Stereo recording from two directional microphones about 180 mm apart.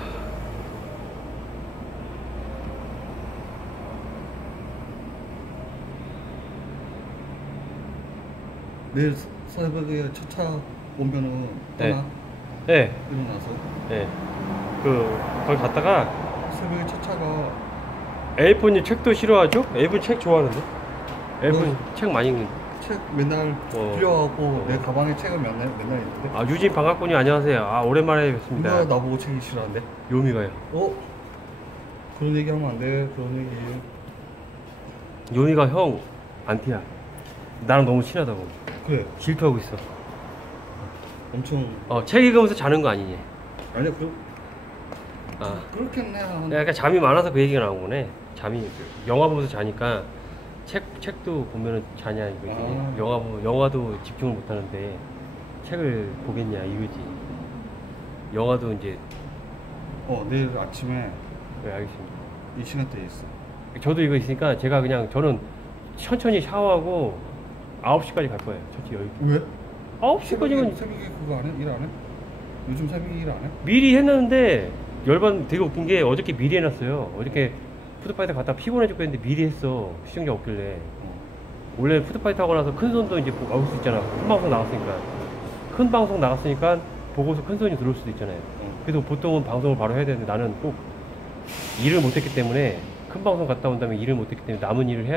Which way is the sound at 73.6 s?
5° right (ahead or behind).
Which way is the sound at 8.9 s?
55° right (ahead or behind).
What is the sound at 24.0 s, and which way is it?
Speech, 50° right (ahead or behind).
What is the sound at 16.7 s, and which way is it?
Speech, 55° right (ahead or behind).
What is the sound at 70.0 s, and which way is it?
Speech, 5° right (ahead or behind).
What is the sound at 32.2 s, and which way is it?
Speech, 55° right (ahead or behind).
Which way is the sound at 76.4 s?
10° right (ahead or behind).